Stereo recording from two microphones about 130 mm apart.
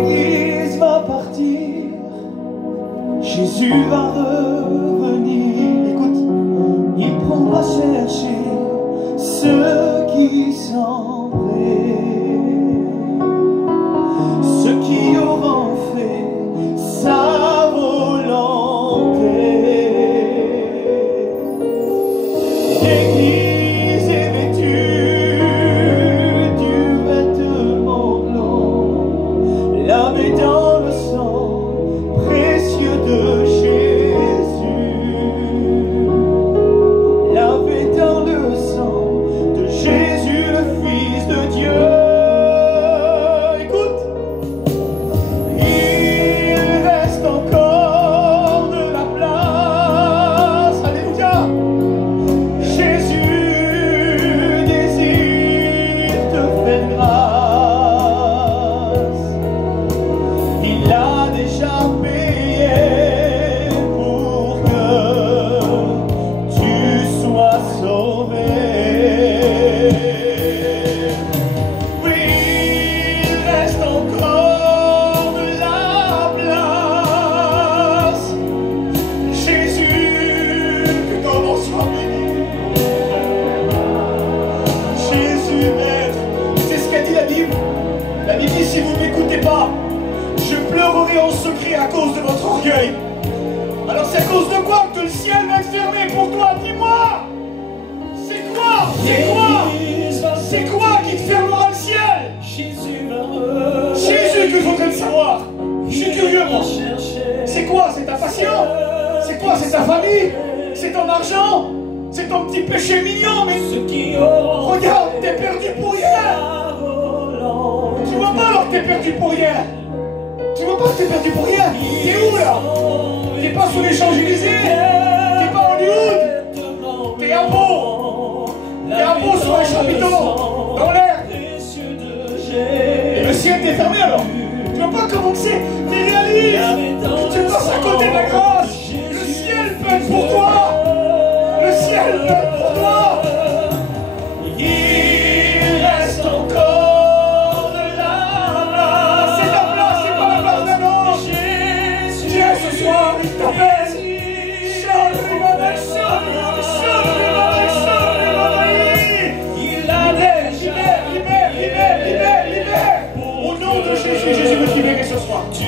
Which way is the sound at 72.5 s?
25° right (ahead or behind).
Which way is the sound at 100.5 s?
25° right (ahead or behind).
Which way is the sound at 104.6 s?
25° right (ahead or behind).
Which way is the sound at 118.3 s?
25° right (ahead or behind).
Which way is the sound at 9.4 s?
25° right (ahead or behind).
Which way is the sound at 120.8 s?
25° right (ahead or behind).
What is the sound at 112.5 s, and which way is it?
Music, 25° right (ahead or behind).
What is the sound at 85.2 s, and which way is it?
Music, 25° right (ahead or behind).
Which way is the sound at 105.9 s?
25° right (ahead or behind).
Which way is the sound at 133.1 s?
25° right (ahead or behind).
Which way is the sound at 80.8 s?
25° right (ahead or behind).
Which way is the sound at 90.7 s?
25° right (ahead or behind).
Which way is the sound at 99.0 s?
25° right (ahead or behind).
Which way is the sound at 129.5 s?
25° right (ahead or behind).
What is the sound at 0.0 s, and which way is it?
Music, 25° right (ahead or behind).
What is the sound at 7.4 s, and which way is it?
Music, 25° right (ahead or behind).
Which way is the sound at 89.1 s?
25° right (ahead or behind).